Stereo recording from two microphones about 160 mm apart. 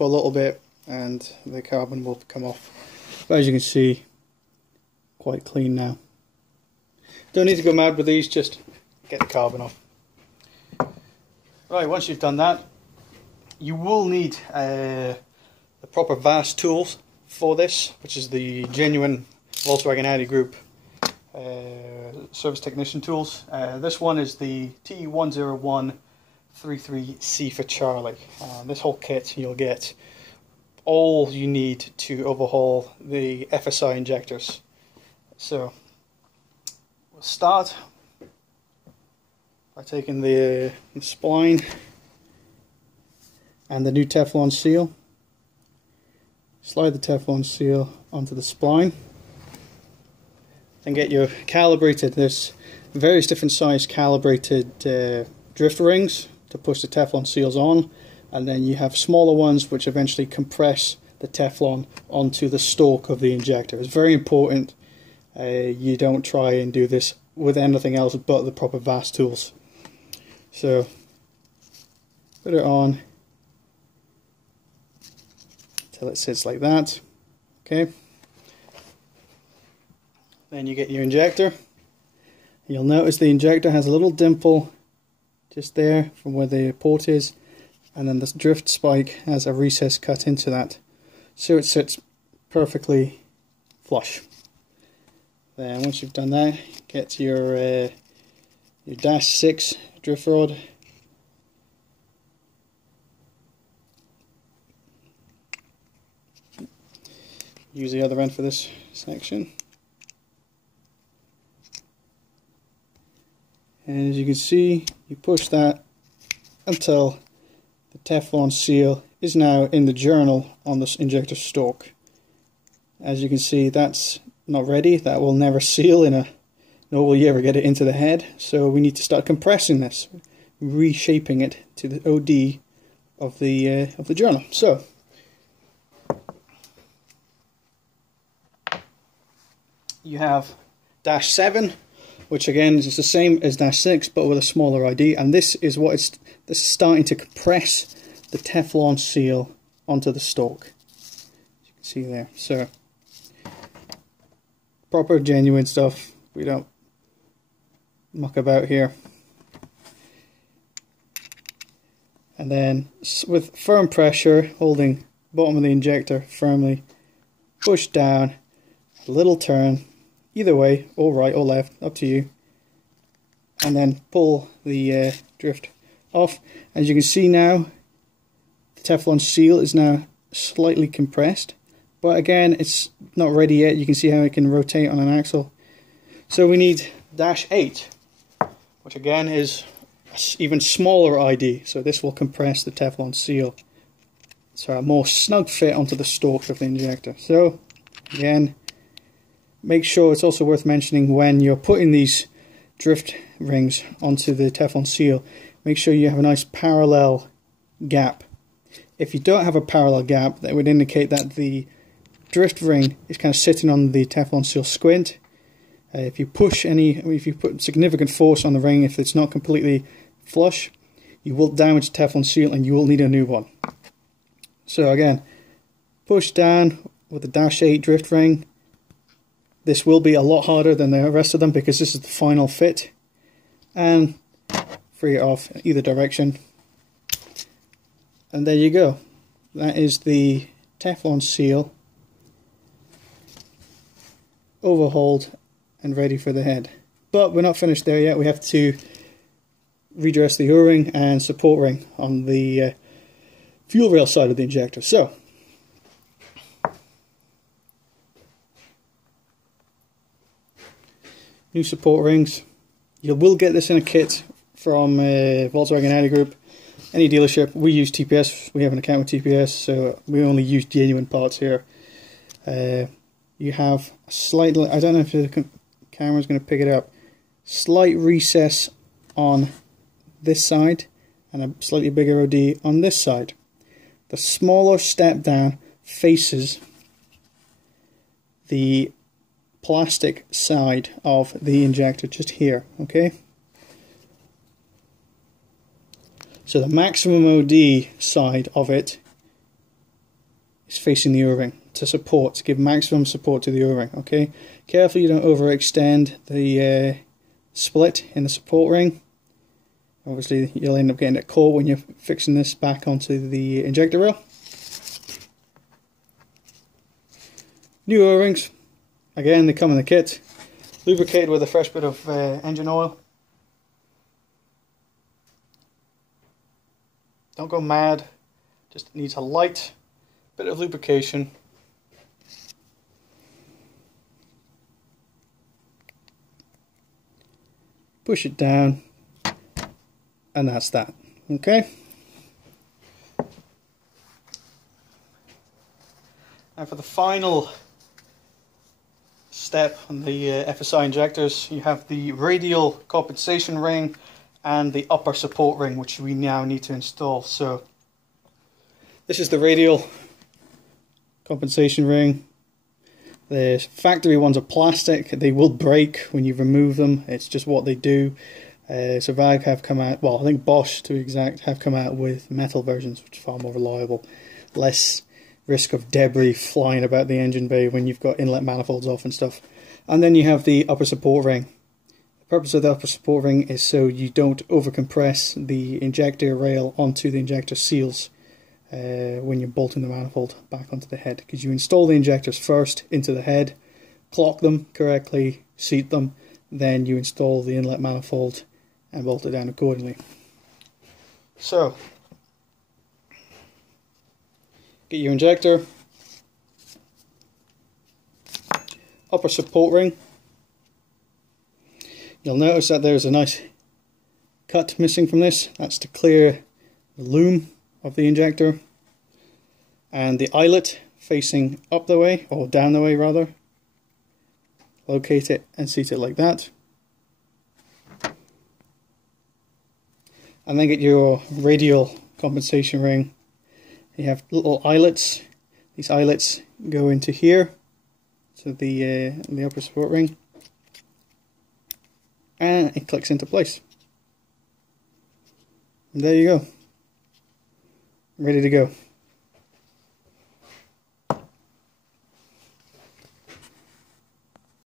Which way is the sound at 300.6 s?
60° right (ahead or behind).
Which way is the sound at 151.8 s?
60° right (ahead or behind).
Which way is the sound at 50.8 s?
40° right (ahead or behind).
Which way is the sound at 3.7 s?
45° right (ahead or behind).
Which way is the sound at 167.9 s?
55° right (ahead or behind).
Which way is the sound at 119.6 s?
50° right (ahead or behind).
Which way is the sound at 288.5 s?
60° right (ahead or behind).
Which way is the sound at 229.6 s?
60° right (ahead or behind).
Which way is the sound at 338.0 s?
65° right (ahead or behind).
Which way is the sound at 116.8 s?
55° right (ahead or behind).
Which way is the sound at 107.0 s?
50° right (ahead or behind).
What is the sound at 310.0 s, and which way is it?
Speech, 65° right (ahead or behind).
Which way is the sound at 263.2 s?
65° right (ahead or behind).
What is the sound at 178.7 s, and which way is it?
Speech, 65° right (ahead or behind).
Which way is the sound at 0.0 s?
40° right (ahead or behind).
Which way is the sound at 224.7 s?
65° right (ahead or behind).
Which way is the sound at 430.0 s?
60° right (ahead or behind).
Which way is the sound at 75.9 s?
60° right (ahead or behind).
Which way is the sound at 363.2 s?
65° right (ahead or behind).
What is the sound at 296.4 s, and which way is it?
Speech, 60° right (ahead or behind).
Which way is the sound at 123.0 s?
50° right (ahead or behind).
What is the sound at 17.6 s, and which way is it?
Speech, 25° left (ahead or behind).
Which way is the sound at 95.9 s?
55° right (ahead or behind).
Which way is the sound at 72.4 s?
55° right (ahead or behind).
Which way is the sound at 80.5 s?
25° right (ahead or behind).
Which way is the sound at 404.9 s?
50° right (ahead or behind).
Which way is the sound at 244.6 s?
55° right (ahead or behind).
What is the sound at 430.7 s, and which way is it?
Speech, 60° right (ahead or behind).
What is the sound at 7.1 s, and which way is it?
Speech, 50° right (ahead or behind).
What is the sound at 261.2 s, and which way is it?
Speech, 55° right (ahead or behind).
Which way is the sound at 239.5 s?
55° right (ahead or behind).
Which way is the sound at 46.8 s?
50° right (ahead or behind).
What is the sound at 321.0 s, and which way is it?
Speech, 35° right (ahead or behind).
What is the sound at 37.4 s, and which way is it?
Speech, 20° left (ahead or behind).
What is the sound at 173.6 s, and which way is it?
Speech, 60° right (ahead or behind).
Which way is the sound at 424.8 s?
60° right (ahead or behind).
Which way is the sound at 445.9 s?
50° right (ahead or behind).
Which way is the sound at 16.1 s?
30° right (ahead or behind).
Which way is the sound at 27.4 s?
30° right (ahead or behind).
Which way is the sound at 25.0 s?
15° right (ahead or behind).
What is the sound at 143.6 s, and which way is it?
Speech, 70° right (ahead or behind).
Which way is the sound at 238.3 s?
55° right (ahead or behind).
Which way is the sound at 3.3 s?
60° right (ahead or behind).